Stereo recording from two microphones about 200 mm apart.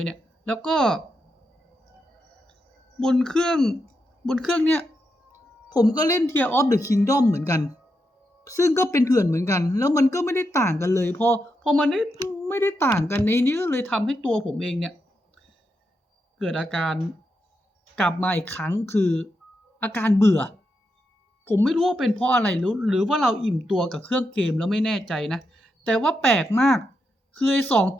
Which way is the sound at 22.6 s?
Centre (ahead or behind).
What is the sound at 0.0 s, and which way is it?
Speech, 5° left (ahead or behind).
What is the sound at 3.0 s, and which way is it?
Speech, 5° left (ahead or behind).